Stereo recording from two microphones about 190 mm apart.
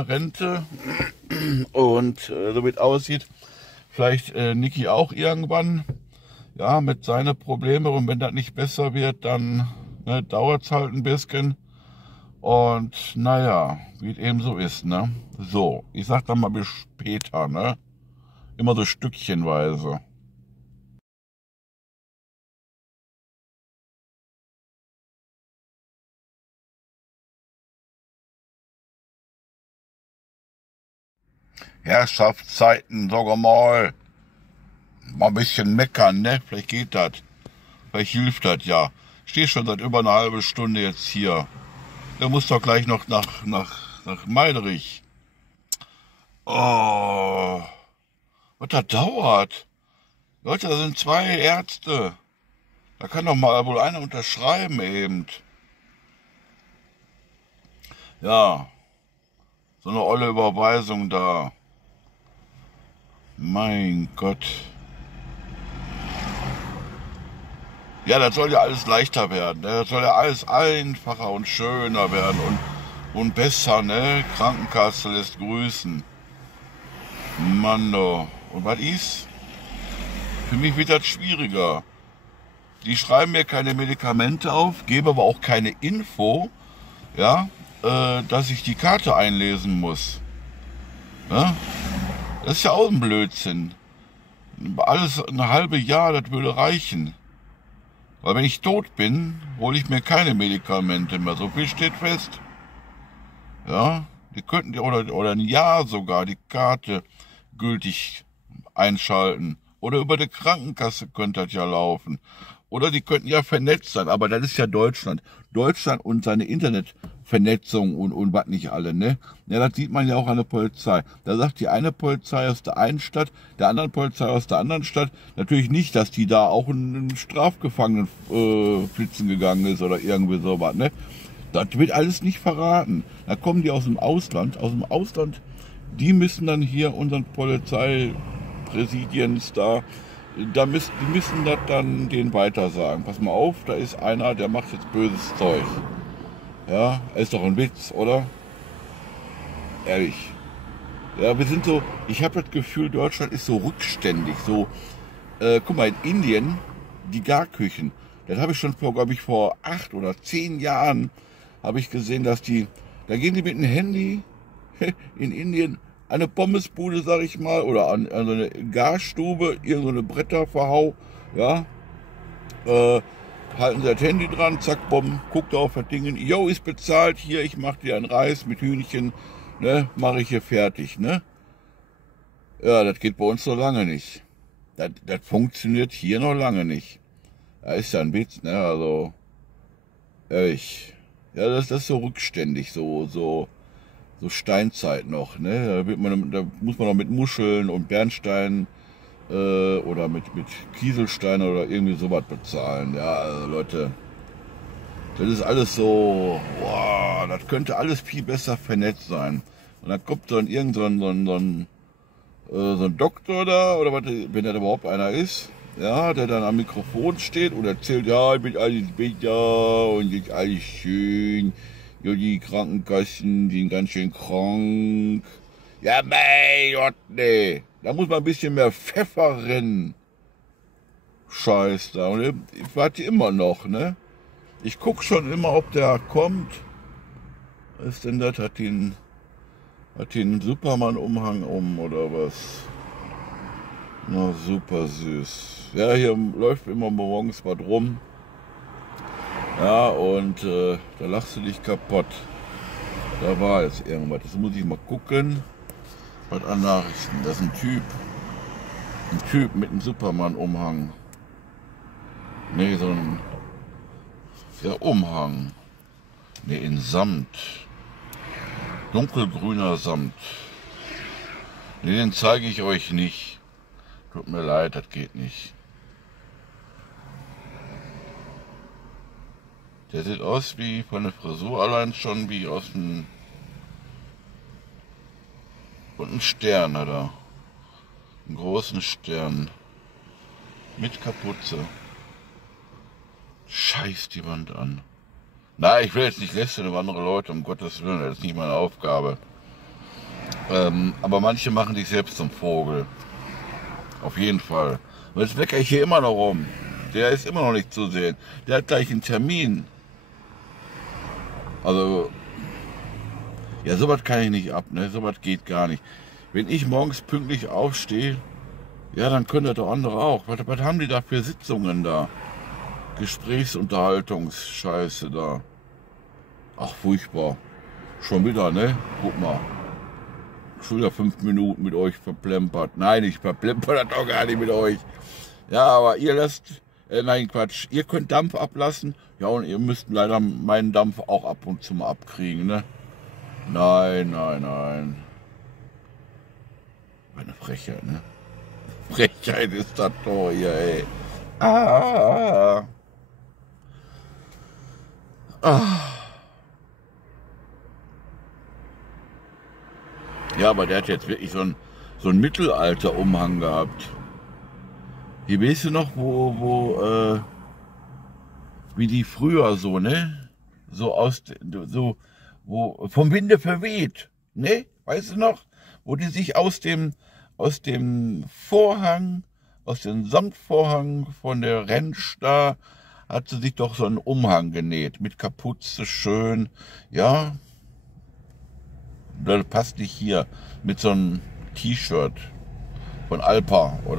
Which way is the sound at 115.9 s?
5° right (ahead or behind).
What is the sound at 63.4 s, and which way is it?
Speech, 10° right (ahead or behind).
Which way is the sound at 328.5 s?
Centre (ahead or behind).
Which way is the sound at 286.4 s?
Centre (ahead or behind).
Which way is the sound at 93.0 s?
10° right (ahead or behind).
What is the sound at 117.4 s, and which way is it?
Speech, 5° right (ahead or behind).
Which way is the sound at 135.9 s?
5° right (ahead or behind).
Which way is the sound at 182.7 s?
Centre (ahead or behind).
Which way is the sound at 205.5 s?
Centre (ahead or behind).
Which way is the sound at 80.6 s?
10° right (ahead or behind).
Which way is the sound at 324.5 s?
Centre (ahead or behind).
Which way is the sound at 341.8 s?
Centre (ahead or behind).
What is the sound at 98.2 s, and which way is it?
A man's voice, 10° right (ahead or behind).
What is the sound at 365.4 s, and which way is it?
A man's voice, centre (ahead or behind).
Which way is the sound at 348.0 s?
35° right (ahead or behind).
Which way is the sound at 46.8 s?
10° right (ahead or behind).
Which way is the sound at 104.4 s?
10° right (ahead or behind).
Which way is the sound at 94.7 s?
10° right (ahead or behind).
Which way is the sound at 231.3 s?
5° left (ahead or behind).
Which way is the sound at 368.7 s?
Centre (ahead or behind).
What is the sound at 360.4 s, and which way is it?
A man's voice, 5° left (ahead or behind).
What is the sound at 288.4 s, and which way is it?
Speech, centre (ahead or behind).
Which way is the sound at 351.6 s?
10° left (ahead or behind).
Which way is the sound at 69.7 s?
10° right (ahead or behind).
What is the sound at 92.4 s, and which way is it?
Speech, 10° right (ahead or behind).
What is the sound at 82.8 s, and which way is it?
Speech, 10° right (ahead or behind).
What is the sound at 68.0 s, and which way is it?
Speech, 10° right (ahead or behind).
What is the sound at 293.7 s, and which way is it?
A man's voice, 5° right (ahead or behind).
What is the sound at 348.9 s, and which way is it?
A man's voice, centre (ahead or behind).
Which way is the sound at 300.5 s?
5° right (ahead or behind).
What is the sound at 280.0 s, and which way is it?
A man's voice, 5° right (ahead or behind).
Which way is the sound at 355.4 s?
5° left (ahead or behind).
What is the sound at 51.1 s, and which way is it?
Speech, 10° right (ahead or behind).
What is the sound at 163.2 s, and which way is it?
Speech, centre (ahead or behind).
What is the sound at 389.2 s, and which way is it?
Speech, 5° right (ahead or behind).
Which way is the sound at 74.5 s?
10° right (ahead or behind).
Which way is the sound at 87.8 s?
10° right (ahead or behind).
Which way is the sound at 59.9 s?
10° right (ahead or behind).